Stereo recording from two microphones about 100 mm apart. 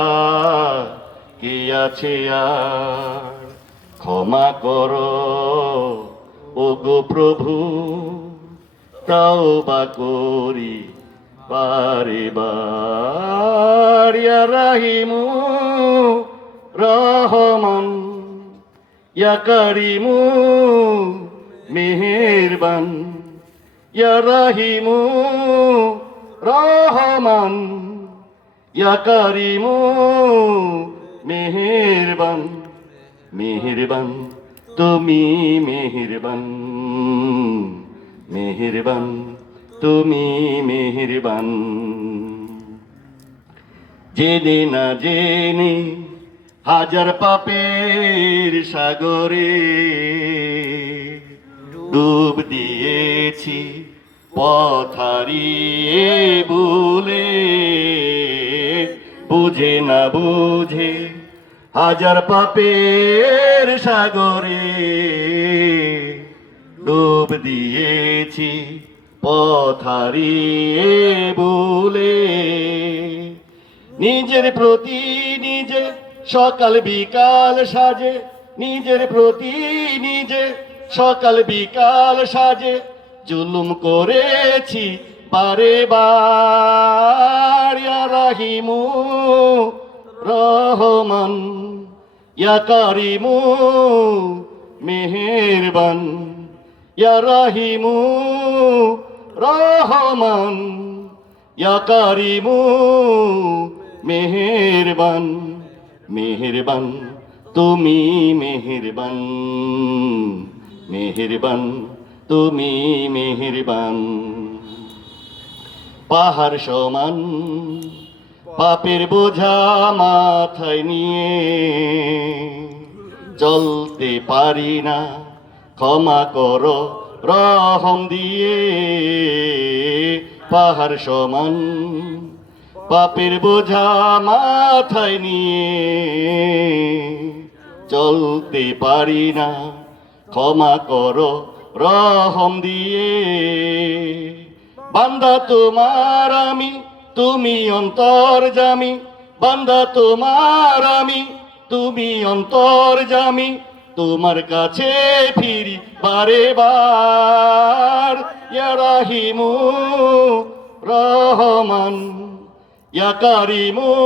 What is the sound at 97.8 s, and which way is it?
Music, 45° right (ahead or behind).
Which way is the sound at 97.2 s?
Centre (ahead or behind).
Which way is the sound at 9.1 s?
50° right (ahead or behind).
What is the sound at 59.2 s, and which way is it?
Music, 20° right (ahead or behind).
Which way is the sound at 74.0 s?
Centre (ahead or behind).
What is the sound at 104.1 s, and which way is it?
Mantra, centre (ahead or behind).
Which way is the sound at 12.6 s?
30° right (ahead or behind).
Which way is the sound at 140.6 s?
Centre (ahead or behind).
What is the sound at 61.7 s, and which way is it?
Mantra, 25° right (ahead or behind).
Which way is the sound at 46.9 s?
25° right (ahead or behind).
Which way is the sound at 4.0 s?
10° right (ahead or behind).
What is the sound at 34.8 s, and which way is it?
Mantra, 15° right (ahead or behind).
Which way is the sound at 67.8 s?
45° right (ahead or behind).